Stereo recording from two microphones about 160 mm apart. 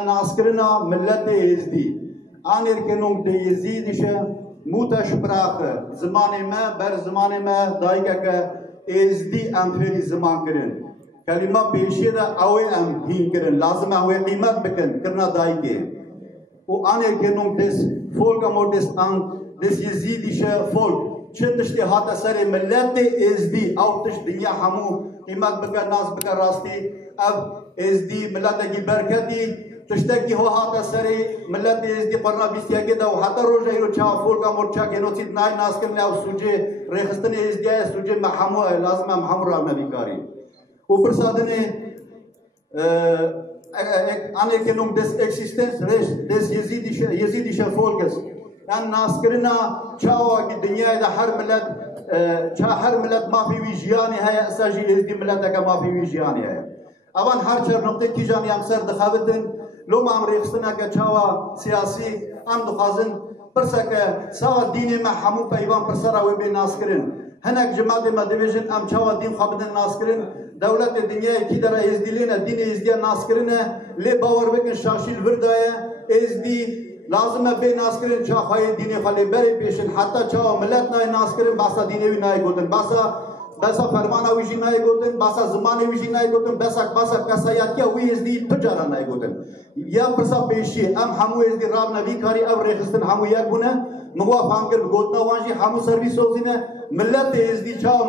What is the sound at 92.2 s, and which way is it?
A man's voice, 20° left (ahead or behind).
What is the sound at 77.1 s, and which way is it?
A man's voice, 20° left (ahead or behind).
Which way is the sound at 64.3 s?
20° left (ahead or behind).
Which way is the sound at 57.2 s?
20° left (ahead or behind).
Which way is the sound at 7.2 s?
20° left (ahead or behind).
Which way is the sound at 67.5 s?
20° left (ahead or behind).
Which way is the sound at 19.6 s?
20° left (ahead or behind).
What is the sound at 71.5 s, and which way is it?
A man's voice, 20° left (ahead or behind).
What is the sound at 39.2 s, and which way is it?
A man's voice, 20° left (ahead or behind).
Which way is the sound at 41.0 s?
20° left (ahead or behind).